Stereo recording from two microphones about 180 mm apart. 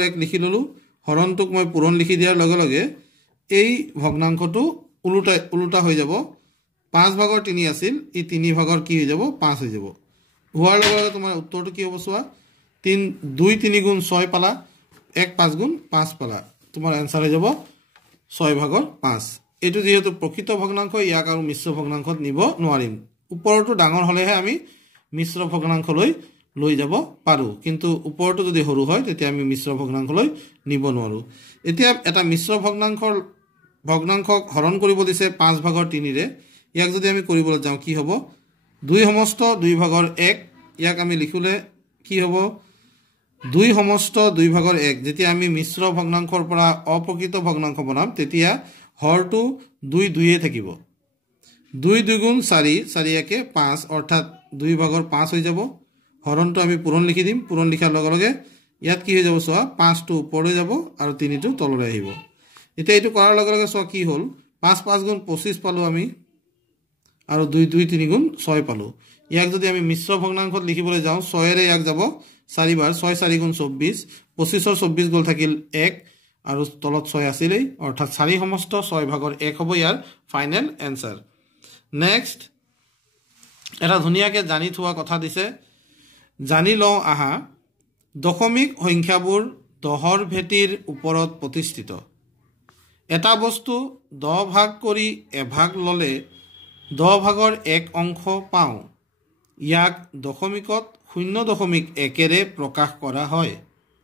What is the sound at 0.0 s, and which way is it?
Speech, 55° right (ahead or behind).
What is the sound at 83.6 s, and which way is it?
A man's voice, 35° right (ahead or behind).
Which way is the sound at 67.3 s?
55° right (ahead or behind).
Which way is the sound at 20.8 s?
45° right (ahead or behind).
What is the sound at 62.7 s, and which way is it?
A man's voice, 50° right (ahead or behind).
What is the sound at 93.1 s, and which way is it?
Speech, 40° right (ahead or behind).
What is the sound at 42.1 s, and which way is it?
A man's voice, 55° right (ahead or behind).